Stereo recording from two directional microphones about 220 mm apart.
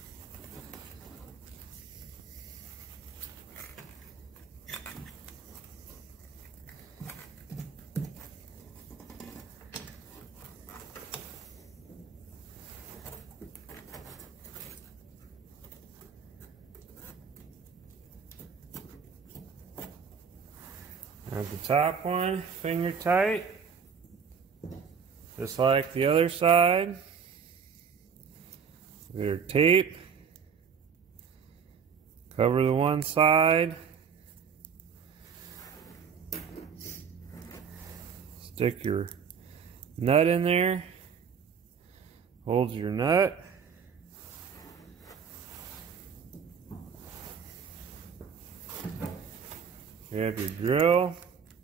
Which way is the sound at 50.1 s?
25° right (ahead or behind).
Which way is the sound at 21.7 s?
25° right (ahead or behind).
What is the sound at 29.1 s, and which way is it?
Speech, 25° right (ahead or behind).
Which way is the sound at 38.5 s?
25° right (ahead or behind).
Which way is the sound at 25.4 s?
20° right (ahead or behind).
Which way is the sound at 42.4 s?
25° right (ahead or behind).